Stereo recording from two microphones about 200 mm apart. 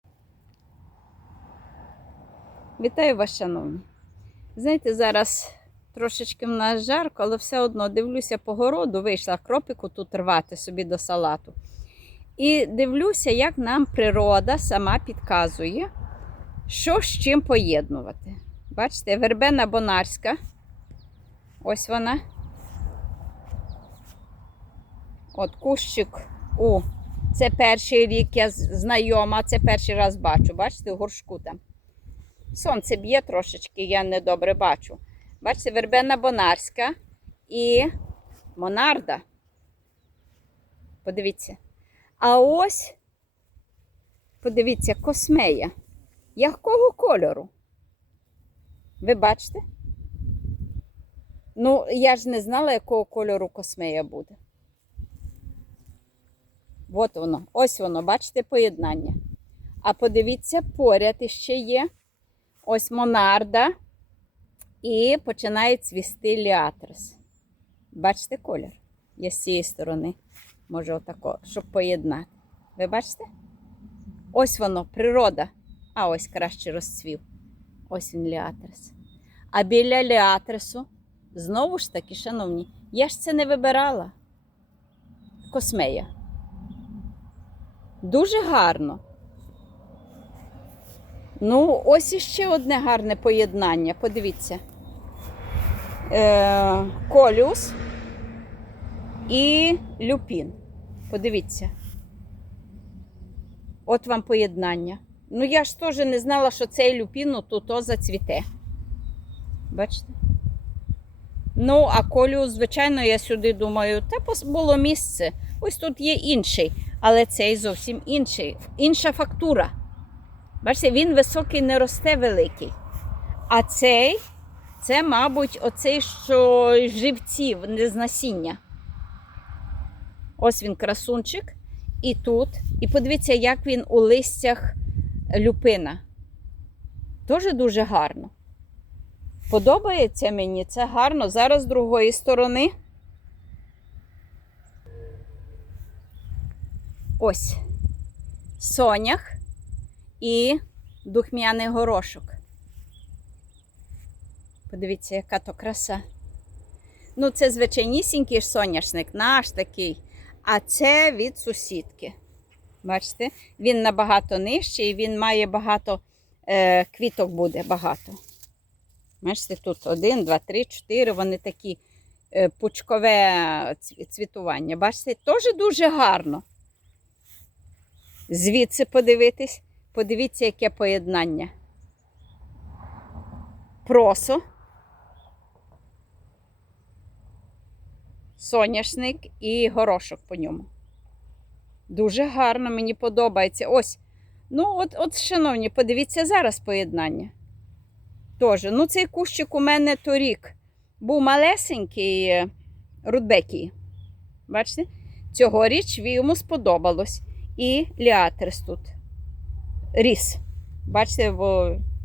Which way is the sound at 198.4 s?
10° left (ahead or behind).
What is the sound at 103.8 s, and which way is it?
Speech, 10° left (ahead or behind).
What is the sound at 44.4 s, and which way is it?
A woman's voice, 10° left (ahead or behind).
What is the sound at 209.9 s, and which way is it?
A woman's voice, 10° left (ahead or behind).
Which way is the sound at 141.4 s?
10° left (ahead or behind).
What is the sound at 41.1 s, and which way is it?
A woman's voice, 10° left (ahead or behind).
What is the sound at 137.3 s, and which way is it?
Speech, 10° left (ahead or behind).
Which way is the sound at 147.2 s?
10° left (ahead or behind).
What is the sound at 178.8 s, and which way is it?
Speech, 10° left (ahead or behind).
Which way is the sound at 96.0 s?
10° left (ahead or behind).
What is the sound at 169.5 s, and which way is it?
Speech, 10° left (ahead or behind).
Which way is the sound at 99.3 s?
10° left (ahead or behind).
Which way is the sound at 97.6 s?
60° left (ahead or behind).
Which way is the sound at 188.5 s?
5° left (ahead or behind).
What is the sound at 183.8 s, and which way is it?
Speech, 5° left (ahead or behind).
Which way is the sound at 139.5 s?
10° left (ahead or behind).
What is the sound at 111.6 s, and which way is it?
Speech, centre (ahead or behind).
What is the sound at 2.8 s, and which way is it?
A woman's voice, 10° left (ahead or behind).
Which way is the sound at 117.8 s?
5° left (ahead or behind).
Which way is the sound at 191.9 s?
Centre (ahead or behind).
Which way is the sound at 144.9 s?
Centre (ahead or behind).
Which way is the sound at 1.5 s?
55° left (ahead or behind).